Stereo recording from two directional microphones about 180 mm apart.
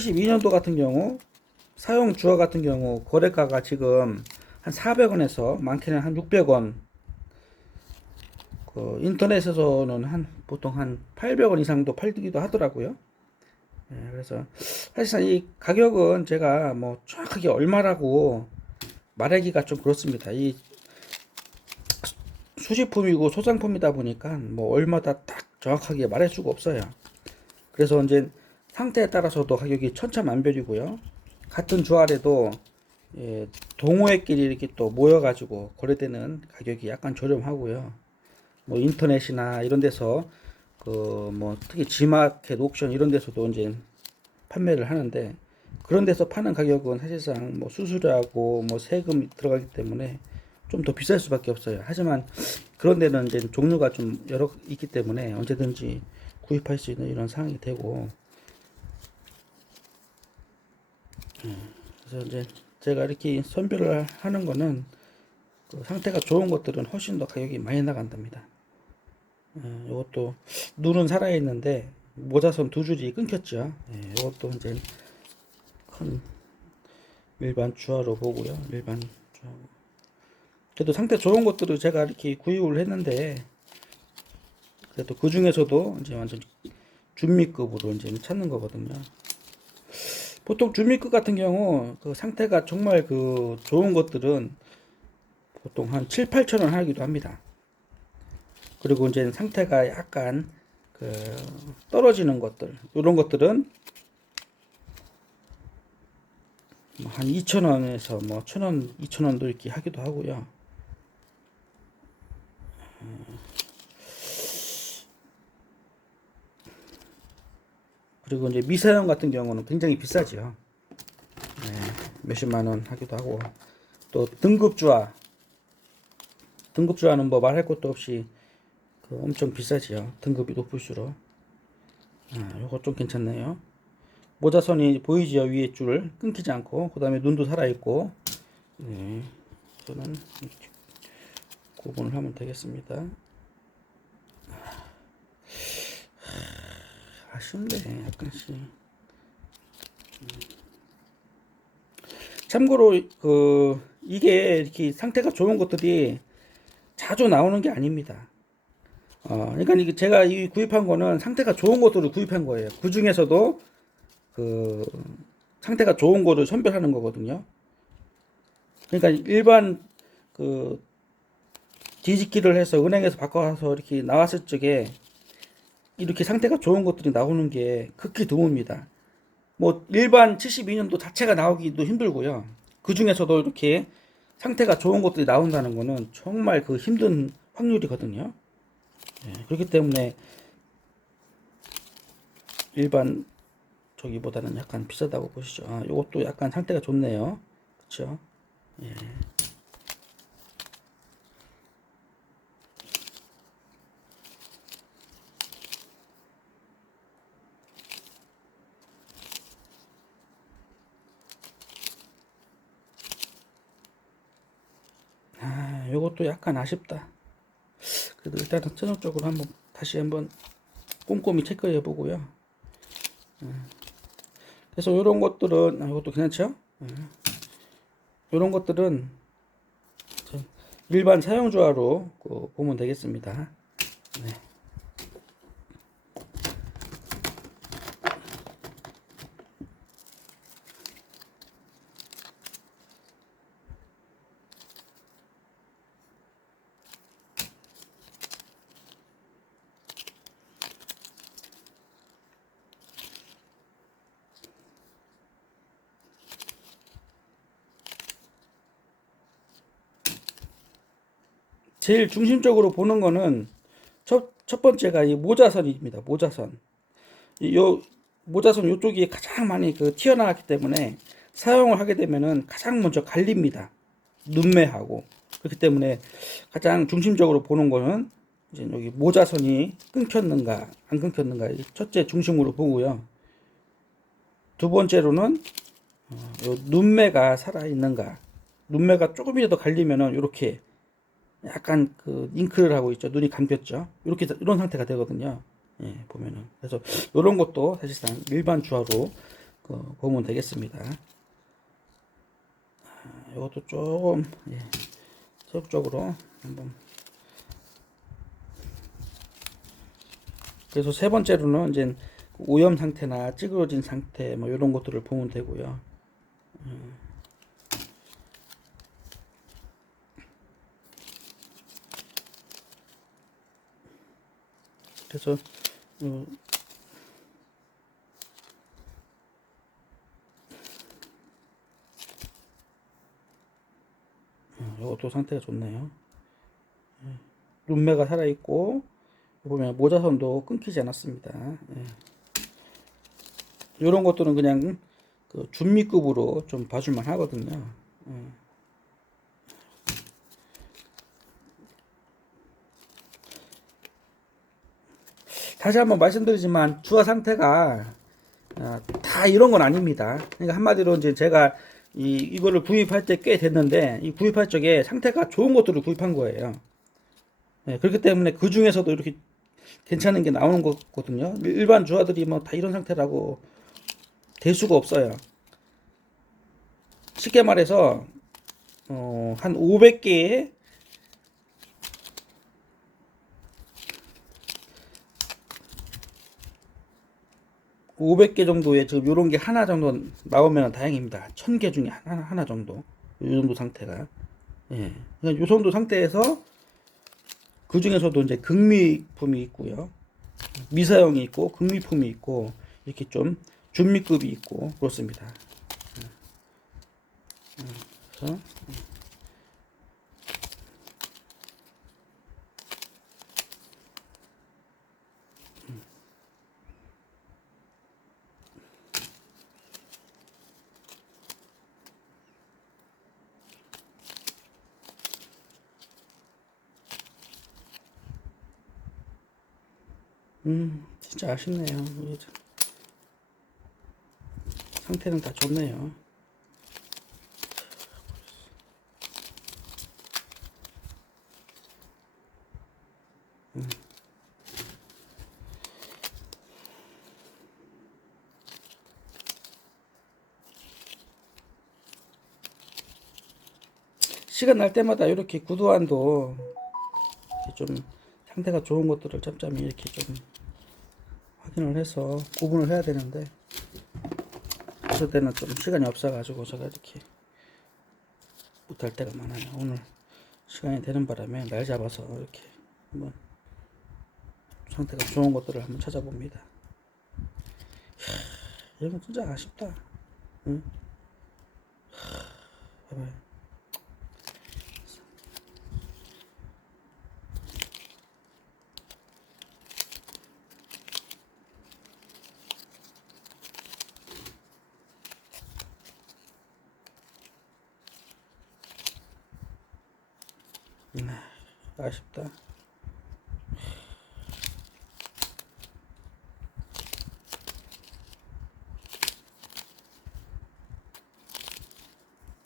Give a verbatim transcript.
이십이 년도 같은 경우 사용 주화 같은 경우 거래가가 지금 한 사백 원에서 많게는 한 육백 원, 그 인터넷에서는 한 보통 한 팔백 원 이상도 팔기도 하더라고요. 예, 그래서 사실상 이 가격은 제가 뭐 정확하게 얼마라고 말하기가 좀 그렇습니다. 이 수집품이고 소장품이다 보니까 뭐 얼마다 딱 정확하게 말할 수가 없어요. 그래서 이제 상태에 따라서도 가격이 천차만별이고요. 같은 주알에도 예, 동호회끼리 이렇게 또 모여가지고 거래되는 가격이 약간 저렴하고요. 뭐 인터넷이나 이런 데서 그 뭐 특히 지마켓 옥션 이런 데서도 이제 판매를 하는데, 그런 데서 파는 가격은 사실상 뭐 수수료하고 뭐 세금이 들어가기 때문에 좀 더 비쌀 수밖에 없어요. 하지만 그런 데는 이제 종류가 좀 여러 있기 때문에 언제든지 구입할 수 있는 이런 상황이 되고, 그래서 이제 제가 이렇게 선별을 하는 거는 그 상태가 좋은 것들은 훨씬 더 가격이 많이 나간답니다. 어, 이것도 눈은 살아있는데 모자선 두 줄이 끊겼죠. 예, 이것도 이제 큰 일반 주화로 보고요. 일반 주화. 그래도 상태 좋은 것들을 제가 이렇게 구입을 했는데, 그래도 그 중에서도 이제 완전 준미급으로 이제 찾는 거거든요. 보통 준미급 같은 경우 그 상태가 정말 그 좋은 것들은 보통 한 칠, 팔천 원 하기도 합니다. 그리고 이제 상태가 약간 그 떨어지는 것들, 이런 것들은 한 이천 원에서 뭐 천 원, 이천 원도 이렇게 하기도 하고요. 그리고 이제 미사용 같은 경우는 굉장히 비싸죠. 네, 몇십만 원 하기도 하고, 또 등급주화, 등급주화는 뭐 말할 것도 없이 그 엄청 비싸지요. 등급이 높을수록. 아, 요거 좀 괜찮네요. 모자선이 보이지요? 위에 줄 끊기지 않고, 그 다음에 눈도 살아있고. 네, 저는 이렇게 구분을 하면 되겠습니다. 아쉬운데 약간씩. 참고로 그 이게 이렇게 상태가 좋은 것들이 자주 나오는 게 아닙니다. 어, 그러니까 이게 제가 이 구입한 거는 상태가 좋은 것들을 구입한 거예요. 그 중에서도 그 상태가 좋은 거를 선별하는 거거든요. 그러니까 일반 그 뒤집기를 해서 은행에서 바꿔서 이렇게 나왔을 적에 이렇게 상태가 좋은 것들이 나오는 게 극히 드뭅니다. 뭐 일반 칠십이 년도 자체가 나오기도 힘들고요. 그 중에서도 이렇게 상태가 좋은 것들이 나온다는 거는 정말 그 힘든 확률이거든요. 예, 그렇기 때문에 일반 저기보다는 약간 비싸다고 보시죠. 아, 요것도 약간 상태가 좋네요. 그쵸? 예. 아, 요것도 약간 아쉽다. 그래도 일단은 전적으로 한번 다시 한번 꼼꼼히 체크해 보고요. 그래서 이런 것들은, 아, 이것도 괜찮죠? 이런 것들은 일반 사용주화로 그 보면 되겠습니다. 네. 제일 중심적으로 보는 거는 첫, 첫 번째가 이 모자선입니다. 모자선. 이 요 모자선 요쪽이 가장 많이 그 튀어나왔기 때문에 사용을 하게 되면은 가장 먼저 갈립니다. 눈매하고. 그렇기 때문에 가장 중심적으로 보는 거는 이제 여기 모자선이 끊겼는가 안 끊겼는가 첫째 중심으로 보고요. 두 번째로는 어, 요 눈매가 살아 있는가. 눈매가 조금이라도 갈리면은 이렇게 약간 그 잉크를 하고 있죠. 눈이 감겼죠. 이렇게 이런 상태가 되거든요. 예, 보면은 그래서 이런 것도 사실상 일반 주화로 그, 보면 되겠습니다. 아, 이것도 조금 예, 적극적으로 한번. 그래서 세 번째로는 이제 오염 상태나 찌그러진 상태 뭐 이런 것들을 보면 되고요. 음. 그래서 어, 이것도 상태가 좋네요. 눈매가 살아있고 보면 모자선도 끊기지 않았습니다. 예. 이런 것들은 그냥 그 준미급으로 좀 봐줄만 하거든요. 예. 다시 한번 말씀드리지만 주화 상태가 어, 다 이런 건 아닙니다. 그러니까 한마디로 이제 제가 이 이거를 구입할 때 꽤 됐는데 이 구입할 적에 상태가 좋은 것들을 구입한 거예요. 예, 그렇기 때문에 그 중에서도 이렇게 괜찮은 게 나오는 거거든요. 일반 주화들이 뭐 다 이런 상태라고 될 수가 없어요. 쉽게 말해서 어, 한 오백 개의 오백 개 정도의 지금 요런 게 하나 정도 나오면 다행입니다. 천 개 중에 하나, 하나 정도. 요 정도 상태가. 예. 요 정도 상태에서 그 중에서도 이제 극미품이 있고요. 미사용이 있고, 극미품이 있고, 이렇게 좀 준미급이 있고, 그렇습니다. 그래서 음, 진짜 아쉽네요. 상태는 다 좋네요. 음. 시간 날 때마다 이렇게 구두환도 좀 상태가 좋은 것들을 짬짬이 이렇게 좀 확인을 해서 구분을 해야 되는데 그럴 때는 좀 시간이 없어가지고 제가 이렇게 못할 때가 많아요. 오늘 시간이 되는 바람에 날 잡아서 이렇게 한번 상태가 좋은 것들을 한번 찾아봅니다. 이야, 이건 진짜 아쉽다. 응? 봐봐요. 아쉽다.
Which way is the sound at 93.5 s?
10° left (ahead or behind).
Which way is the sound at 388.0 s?
10° left (ahead or behind).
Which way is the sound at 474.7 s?
15° left (ahead or behind).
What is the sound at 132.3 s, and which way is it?
Speech, centre (ahead or behind).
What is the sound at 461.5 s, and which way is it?
Speech, 5° left (ahead or behind).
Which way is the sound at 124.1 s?
15° left (ahead or behind).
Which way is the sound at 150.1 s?
40° left (ahead or behind).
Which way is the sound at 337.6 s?
10° left (ahead or behind).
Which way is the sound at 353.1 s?
40° left (ahead or behind).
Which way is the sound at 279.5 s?
10° left (ahead or behind).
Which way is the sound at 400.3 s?
30° left (ahead or behind).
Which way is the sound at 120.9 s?
20° right (ahead or behind).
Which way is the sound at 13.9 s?
Centre (ahead or behind).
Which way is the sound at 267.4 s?
5° left (ahead or behind).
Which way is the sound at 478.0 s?
5° left (ahead or behind).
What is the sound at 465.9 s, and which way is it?
Speech, 10° left (ahead or behind).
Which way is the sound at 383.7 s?
40° left (ahead or behind).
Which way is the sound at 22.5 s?
Centre (ahead or behind).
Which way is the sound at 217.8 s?
15° left (ahead or behind).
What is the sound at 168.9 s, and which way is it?
Speech, 5° left (ahead or behind).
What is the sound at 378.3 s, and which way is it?
Speech, 15° left (ahead or behind).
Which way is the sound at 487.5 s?
40° left (ahead or behind).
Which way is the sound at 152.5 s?
5° left (ahead or behind).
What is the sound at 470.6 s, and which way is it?
Speech, 10° left (ahead or behind).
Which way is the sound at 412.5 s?
25° left (ahead or behind).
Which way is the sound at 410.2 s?
40° left (ahead or behind).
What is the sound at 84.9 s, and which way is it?
Speech, centre (ahead or behind).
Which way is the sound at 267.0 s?
10° left (ahead or behind).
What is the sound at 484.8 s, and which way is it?
Shuffling cards, 40° left (ahead or behind).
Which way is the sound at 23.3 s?
Centre (ahead or behind).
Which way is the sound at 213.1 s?
40° left (ahead or behind).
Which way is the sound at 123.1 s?
Centre (ahead or behind).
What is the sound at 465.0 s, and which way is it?
Speech, 10° left (ahead or behind).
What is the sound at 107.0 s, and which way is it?
Speech, 5° left (ahead or behind).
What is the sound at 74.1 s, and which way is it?
Speech, 15° left (ahead or behind).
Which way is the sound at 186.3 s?
10° left (ahead or behind).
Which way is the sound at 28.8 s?
15° left (ahead or behind).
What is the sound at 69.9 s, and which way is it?
Speech, 5° left (ahead or behind).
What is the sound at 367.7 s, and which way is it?
Speech, 5° left (ahead or behind).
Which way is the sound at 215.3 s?
5° left (ahead or behind).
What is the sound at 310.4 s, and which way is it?
Speech, 5° left (ahead or behind).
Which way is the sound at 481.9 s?
5° left (ahead or behind).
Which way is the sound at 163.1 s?
10° left (ahead or behind).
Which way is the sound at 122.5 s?
20° left (ahead or behind).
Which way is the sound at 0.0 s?
10° left (ahead or behind).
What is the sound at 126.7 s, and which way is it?
Speech, 10° left (ahead or behind).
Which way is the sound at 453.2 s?
35° left (ahead or behind).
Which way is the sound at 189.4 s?
5° left (ahead or behind).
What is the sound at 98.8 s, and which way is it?
Speech, 5° left (ahead or behind).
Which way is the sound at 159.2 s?
10° left (ahead or behind).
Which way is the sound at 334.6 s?
10° left (ahead or behind).